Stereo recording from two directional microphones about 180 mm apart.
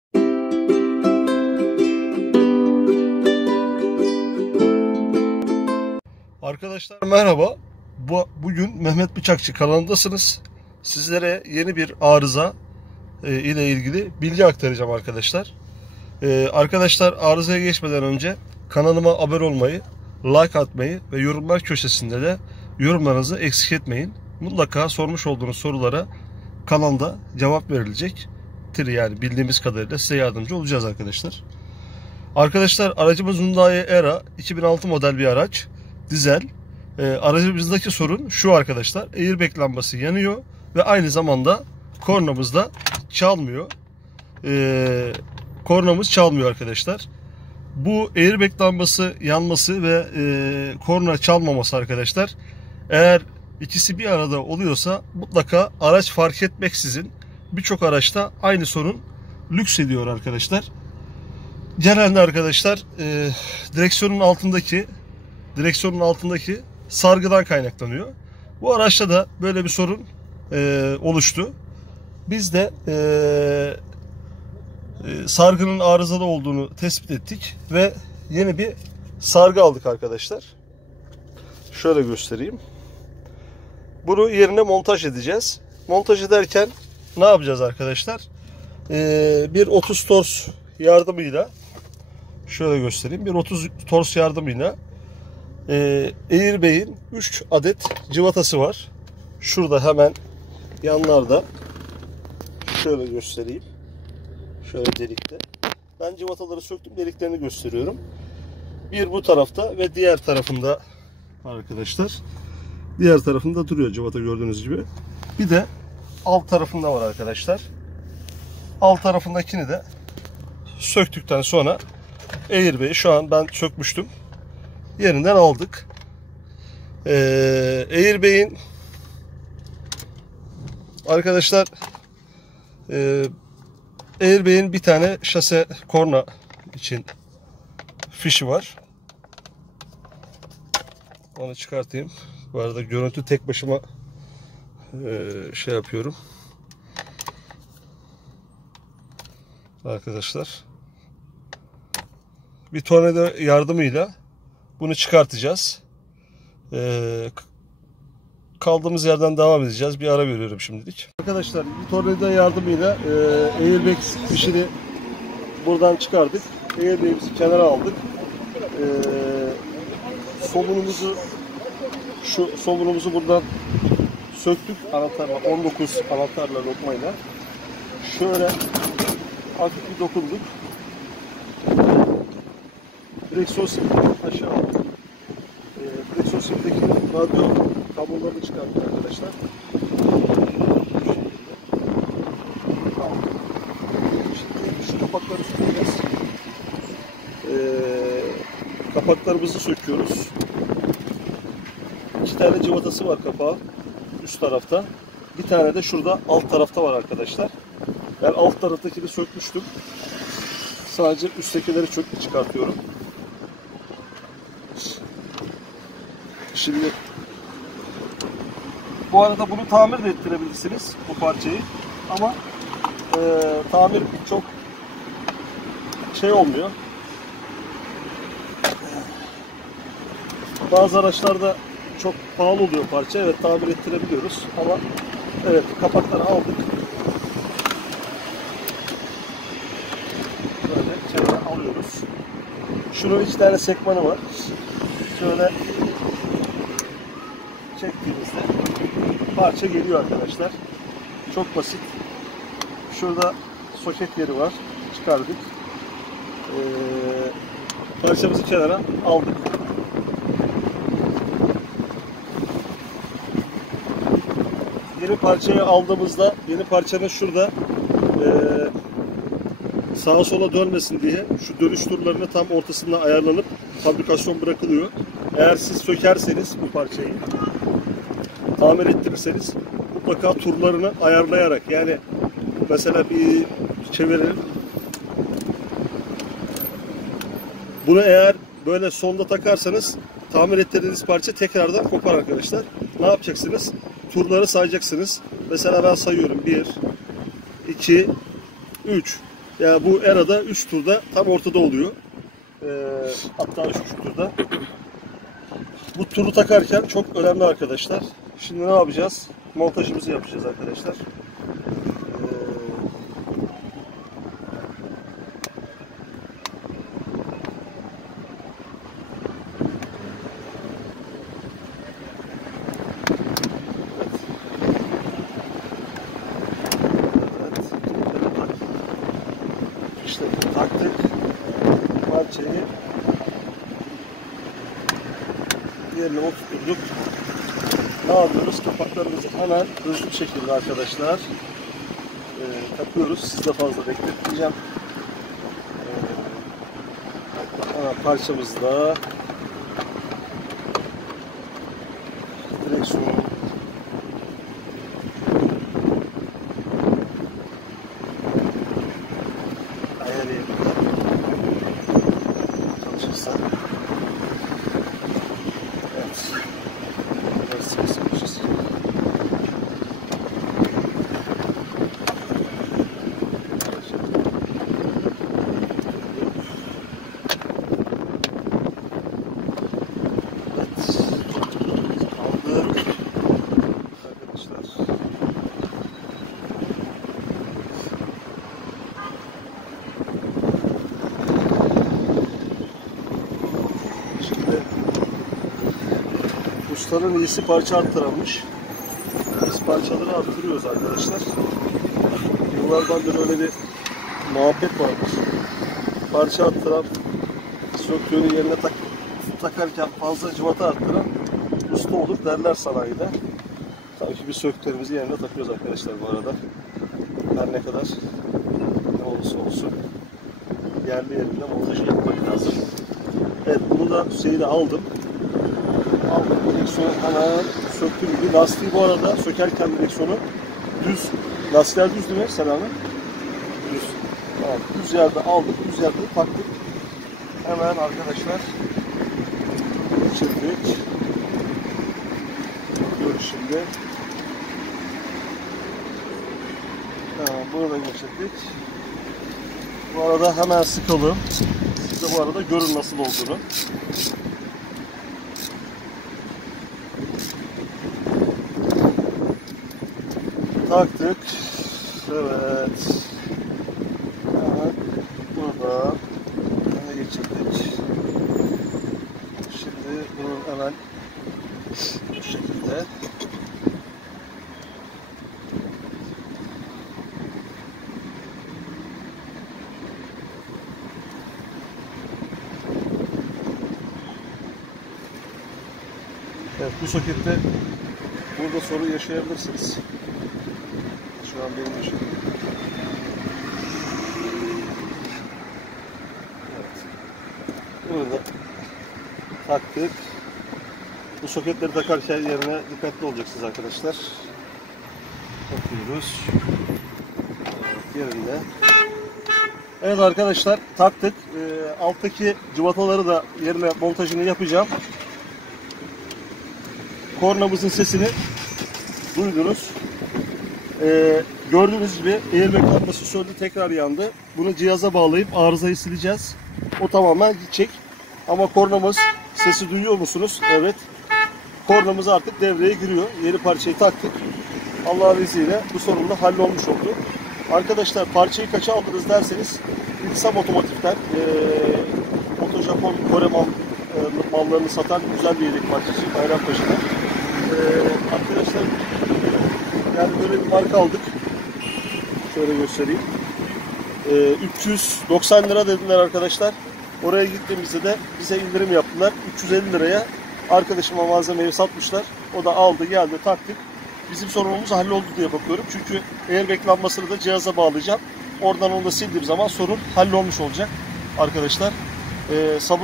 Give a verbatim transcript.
Arkadaşlar merhaba. Bu, bugün Mehmet Bıçakçı kanalındasınız. Sizlere yeni bir arıza e, ile ilgili bilgi aktaracağım arkadaşlar. E, arkadaşlar arızaya geçmeden önce kanalıma abone olmayı, like atmayı ve yorumlar köşesinde de yorumlarınızı eksik etmeyin. Mutlaka sormuş olduğunuz sorulara kanalda cevap verilecek. Yani bildiğimiz kadarıyla size yardımcı olacağız arkadaşlar. Arkadaşlar aracımız Hyundai Era iki bin altı model bir araç. Dizel. E, aracımızdaki sorun şu arkadaşlar. Airbag lambası yanıyor ve aynı zamanda kornamız da çalmıyor. E, kornamız çalmıyor arkadaşlar. Bu airbag lambası yanması ve e, korna çalmaması arkadaşlar. Eğer ikisi bir arada oluyorsa mutlaka araç fark etmeksizin birçok araçta aynı sorun lüks ediyor arkadaşlar. Genelde arkadaşlar e, direksiyonun altındaki direksiyonun altındaki sargıdan kaynaklanıyor. Bu araçta da böyle bir sorun e, oluştu. Biz de e, e, sargının arızalı olduğunu tespit ettik ve yeni bir sargı aldık arkadaşlar. Şöyle göstereyim. Bunu yerine montaj edeceğiz. Montaj ederken ne yapacağız arkadaşlar? E, bir otuz tors yardımıyla şöyle göstereyim. Bir otuz tors yardımıyla E, airbag'in üç adet cıvatası var. Şurada hemen yanlarda. Şöyle göstereyim. Şöyle delikte. Ben cıvataları söktüm, deliklerini gösteriyorum. Bir bu tarafta ve diğer tarafında arkadaşlar. Diğer tarafında duruyor cıvata gördüğünüz gibi. Bir de alt tarafında var arkadaşlar. Alt tarafındakini de söktükten sonra airbag'i şu an ben sökmüştüm. Yerinden aldık. Ee, airbag'in arkadaşlar e, airbag'in bir tane şase korna için fişi var. Onu çıkartayım. Bu arada görüntü tek başıma e, şey yapıyorum. Arkadaşlar bir tornavida yardımıyla bunu çıkartacağız. Ee, kaldığımız yerden devam edeceğiz. Bir ara veriyorum şimdilik. Arkadaşlar bir tornavida yardımıyla e, airbag fişini buradan çıkardık. Airbag'imizi kenara aldık. E, somunumuzu şu somunumuzu buradan söktük anahtarla, on dokuz anahtarla, lokmayla. Şöyle hafif bir dokunduk. Direksiyon simidini aşağı aldık. E, direksiyon simidindeki radyo kablolarını çıkarttık arkadaşlar. Şimdi şu kapakları sökeceğiz. E, kapaklarımızı söküyoruz. İki tane cıvatası var kapağı üst tarafta. Bir tane de şurada alt tarafta var arkadaşlar. Ben alt taraftakini sökmüştüm. Sadece üsttekileri çökle çıkartıyorum. Şimdi bu arada bunu tamir de ettirebilirsiniz bu parçayı. Ama e, tamir çok şey olmuyor. Bazı araçlarda çok pahalı oluyor parça. Evet, tamir ettirebiliyoruz ama evet, kapakları aldık. Böyle kenara alıyoruz. Şunun iki tane sekmanı var. Şöyle çektiğimizde parça geliyor arkadaşlar. Çok basit. Şurada soket yeri var. Çıkardık. Ee, parçamızı kenara aldık. Yeni parçayı aldığımızda yeni parçanın şurada e, sağa sola dönmesin diye şu dönüş turlarını tam ortasında ayarlanıp fabrikasyon bırakılıyor. Eğer siz sökerseniz bu parçayı tamir ettirirseniz mutlaka turlarını ayarlayarak, yani mesela bir çevirelim. Bunu eğer böyle sonda takarsanız tamir ettirdiğiniz parça tekrardan kopar arkadaşlar. Ne yapacaksınız? Turları sayacaksınız. Mesela ben sayıyorum. bir, iki, üç. Yani bu erada üç turda tam ortada oluyor. Ee, hatta şu turda. Bu turu takarken çok önemli arkadaşlar. Şimdi ne yapacağız? Montajımızı yapacağız arkadaşlar. Ee, taktık parçayı yerine oturttuk. Ne yapıyoruz? Kapaklarımızı hemen hızlı bir şekilde arkadaşlar e, takıyoruz. Siz de fazla bekletmeyeceğim. E, hemen parçamızla direksiyonu ustanın iyisi parça arttıranmış. Biz parçaları arttırıyoruz arkadaşlar. Yıllardan beri öyle bir muhabbet vardır. Parça arttıran, söktüğünü yerine tak takarken fazla cıvata arttıran usta olur derler sanayide. Tabii ki biz söktüklerimizi yerine takıyoruz arkadaşlar bu arada. Her ne kadar ne olursa olsun yerli yerinde montajı yapmak lazım. Evet, bunu da Hüseyin'e aldım. Aldım direksiyonu hemen söktüm gibi. Lastiği bu arada sökerken direksiyonu düz, lastikler düz değil mi Selami? Düz. Evet, düz yerde aldık, düz yerde taktık. Hemen arkadaşlar geçirdik. Bakıyoruz şimdi. Tamam, bunu da geçirdik. Bu arada hemen sıkalım. Siz de bu arada görün nasıl olduğunu. Taktık. Evet. Hemen burada öne geçirdik. Şimdi bunu hemen bu şekilde evet, bu sokette burada sorun yaşayabilirsiniz. Şu an benim yaşadığım. Evet. Bunu da taktık. Bu soketleri takarken yerine dikkatli olacaksınız arkadaşlar. Bakıyoruz. Evet, yerinde. Evet arkadaşlar, taktık. Ee, alttaki cıvataları da yerine montajını yapacağım. Kornamızın sesini duydunuz. Ee, gördüğünüz gibi airbag lambası söndü, tekrar yandı. Bunu cihaza bağlayıp arızayı sileceğiz. O tamamen gidecek. Ama kornamız, sesi duyuyor musunuz? Evet. Kornamız artık devreye giriyor. Yeni parçayı taktık. Allah'ın izniyle bu sorun da hallolmuş oldu. Arkadaşlar, parçayı kaça aldınız derseniz İlksam Otomotiv'den e, Oto Japon Kore mal, e, mallarını satan güzel bir yedek parçası Bayrampaşa'da. E, arkadaşlar, yani böyle bir marka aldık. Şöyle göstereyim. E, üç yüz doksan lira dediler arkadaşlar. Oraya gittiğimizde de bize indirim yaptılar. üç yüz elli liraya arkadaşıma malzemeyi satmışlar. O da aldı, geldi, taktık. Bizim sorunumuz halloldu diye bakıyorum. Çünkü airbag lambasını da cihaza bağlayacağım. Oradan onu da sildiğim zaman sorun hallolmuş olacak arkadaşlar. Ee, sabır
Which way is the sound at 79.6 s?
Centre (ahead or behind).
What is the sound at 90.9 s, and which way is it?
A man's voice, 15° right (ahead or behind).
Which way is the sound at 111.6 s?
35° right (ahead or behind).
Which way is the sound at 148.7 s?
5° left (ahead or behind).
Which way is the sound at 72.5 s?
15° right (ahead or behind).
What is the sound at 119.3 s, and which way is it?
Speech, centre (ahead or behind).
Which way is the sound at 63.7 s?
5° left (ahead or behind).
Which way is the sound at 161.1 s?
30° left (ahead or behind).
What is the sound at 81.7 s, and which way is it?
A man's voice, centre (ahead or behind).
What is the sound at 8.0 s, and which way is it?
Speech, 15° left (ahead or behind).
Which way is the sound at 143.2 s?
20° right (ahead or behind).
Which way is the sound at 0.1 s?
Centre (ahead or behind).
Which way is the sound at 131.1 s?
5° right (ahead or behind).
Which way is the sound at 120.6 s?
10° left (ahead or behind).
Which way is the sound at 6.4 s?
5° left (ahead or behind).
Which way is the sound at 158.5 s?
5° left (ahead or behind).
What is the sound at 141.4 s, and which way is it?
Speech, centre (ahead or behind).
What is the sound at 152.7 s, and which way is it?
A man's voice, centre (ahead or behind).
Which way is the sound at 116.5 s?
10° left (ahead or behind).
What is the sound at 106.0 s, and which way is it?
Speech, 35° left (ahead or behind).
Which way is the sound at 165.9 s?
30° left (ahead or behind).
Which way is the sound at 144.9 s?
10° right (ahead or behind).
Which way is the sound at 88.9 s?
20° right (ahead or behind).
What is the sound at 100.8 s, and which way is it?
Speech, 45° left (ahead or behind).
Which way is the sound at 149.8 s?
Centre (ahead or behind).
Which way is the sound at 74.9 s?
Centre (ahead or behind).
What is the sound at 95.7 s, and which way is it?
Speech, 10° right (ahead or behind).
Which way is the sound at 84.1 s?
Centre (ahead or behind).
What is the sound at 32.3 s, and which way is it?
A man's voice, 5° left (ahead or behind).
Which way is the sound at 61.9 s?
10° left (ahead or behind).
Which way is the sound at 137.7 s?
Centre (ahead or behind).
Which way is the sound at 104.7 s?
20° left (ahead or behind).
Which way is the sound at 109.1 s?
35° left (ahead or behind).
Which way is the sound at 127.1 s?
Centre (ahead or behind).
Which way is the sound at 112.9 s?
50° right (ahead or behind).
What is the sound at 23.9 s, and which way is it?
A man's voice, 5° left (ahead or behind).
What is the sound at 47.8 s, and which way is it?
Speech, 5° left (ahead or behind).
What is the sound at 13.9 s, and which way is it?
A man's voice, 10° right (ahead or behind).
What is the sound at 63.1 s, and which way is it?
Speech, 10° right (ahead or behind).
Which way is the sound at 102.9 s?
30° left (ahead or behind).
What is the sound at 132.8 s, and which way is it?
Speech, 5° right (ahead or behind).